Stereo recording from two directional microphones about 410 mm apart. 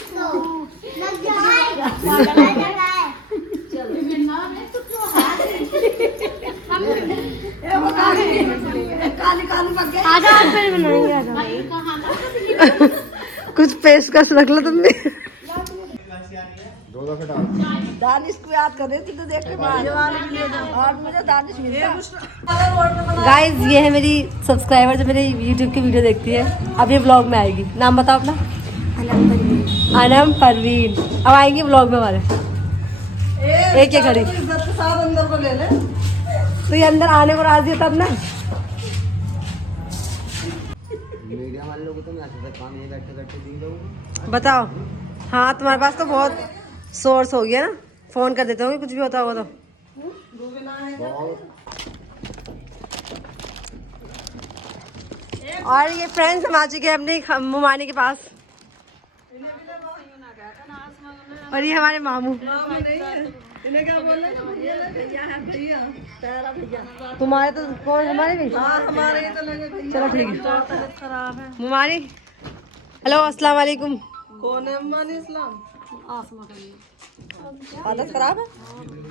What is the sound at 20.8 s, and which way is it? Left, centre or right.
A woman's voice, centre.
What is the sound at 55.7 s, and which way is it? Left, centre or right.
A woman's voice, centre.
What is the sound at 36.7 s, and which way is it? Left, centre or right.
A woman's voice, centre.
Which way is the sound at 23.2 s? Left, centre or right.
Centre.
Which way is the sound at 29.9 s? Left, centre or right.
Centre.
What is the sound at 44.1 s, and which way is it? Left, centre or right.
A woman's voice, centre.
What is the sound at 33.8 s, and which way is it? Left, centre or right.
A woman's voice, centre.